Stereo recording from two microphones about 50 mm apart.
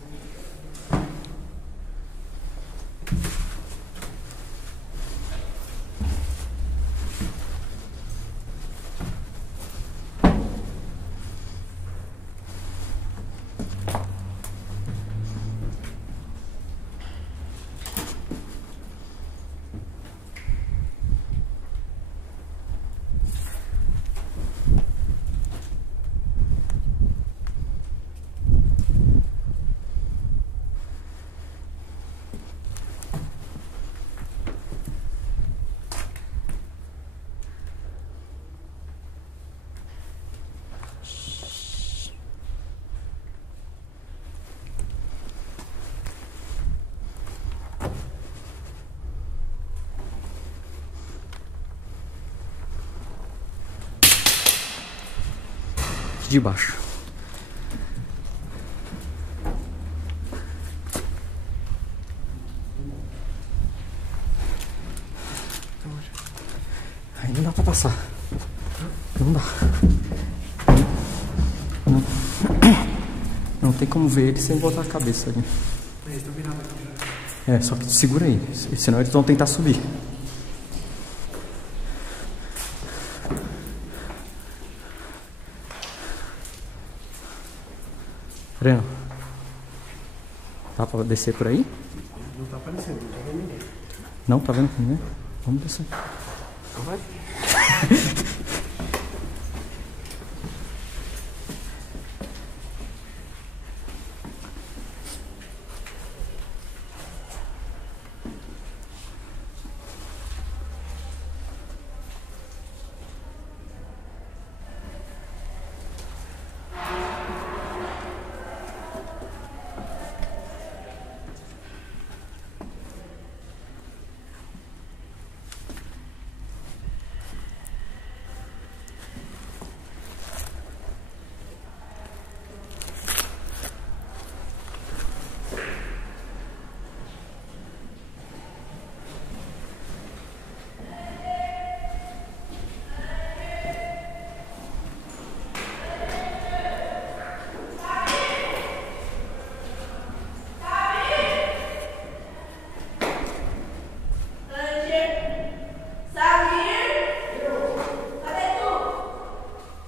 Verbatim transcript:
De baixo. Aí não dá pra passar. Não dá. Não, não tem como ver ele sem botar a cabeça ali. É, só que segura aí, senão eles vão tentar subir. Breno, dá pra descer por aí? Não tá aparecendo, não tá vendo ninguém. Não tá vendo ninguém? Vamos descer. Então vai.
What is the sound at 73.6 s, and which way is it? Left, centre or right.
Speech, left.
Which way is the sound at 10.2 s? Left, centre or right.
Centre.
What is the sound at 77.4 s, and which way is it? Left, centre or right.
Speech, left.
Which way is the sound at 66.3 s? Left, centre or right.
Left.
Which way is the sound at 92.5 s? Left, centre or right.
Centre.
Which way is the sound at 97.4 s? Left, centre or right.
Left.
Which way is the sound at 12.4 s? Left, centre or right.
Left.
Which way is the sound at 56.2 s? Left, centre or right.
Left.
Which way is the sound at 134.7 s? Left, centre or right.
Left.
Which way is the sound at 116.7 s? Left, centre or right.
Centre.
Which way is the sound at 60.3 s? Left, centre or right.
Left.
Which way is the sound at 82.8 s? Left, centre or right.
Left.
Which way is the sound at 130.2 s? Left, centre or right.
Left.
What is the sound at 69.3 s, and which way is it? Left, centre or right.
Speech, left.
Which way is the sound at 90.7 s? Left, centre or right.
Left.